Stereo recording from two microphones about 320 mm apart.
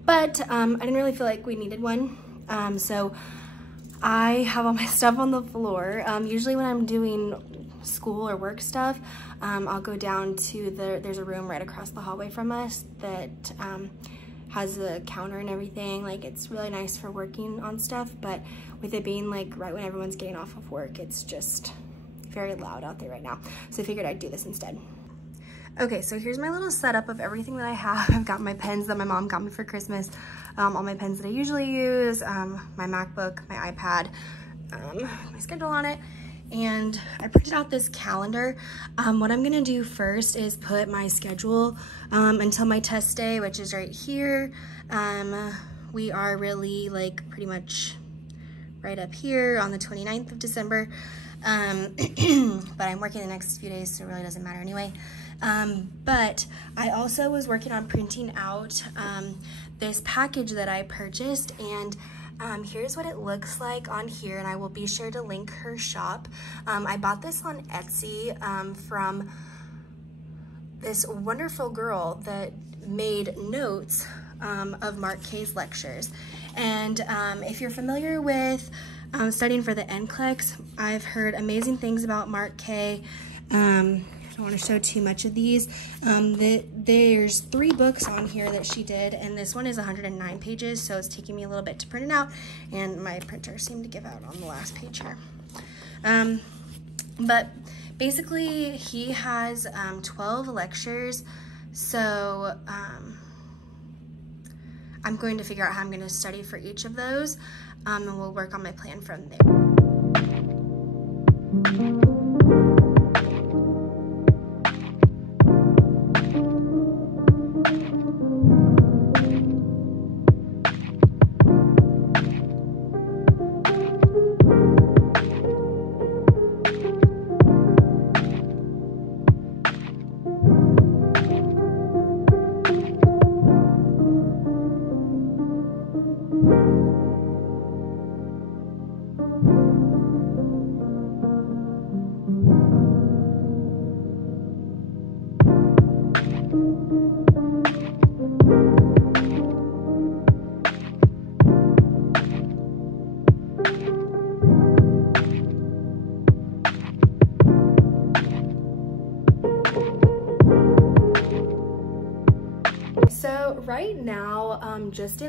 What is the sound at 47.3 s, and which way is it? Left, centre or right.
A woman's voice, centre.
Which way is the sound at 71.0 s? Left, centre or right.
Centre.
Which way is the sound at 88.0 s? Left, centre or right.
Right.